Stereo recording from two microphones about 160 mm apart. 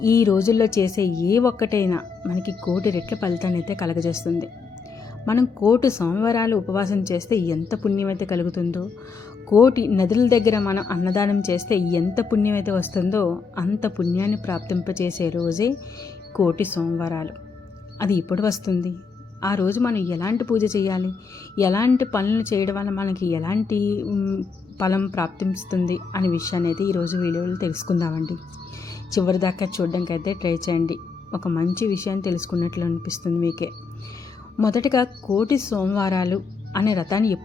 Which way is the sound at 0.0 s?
15° left (ahead or behind).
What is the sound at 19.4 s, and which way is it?
A woman's voice, 15° left (ahead or behind).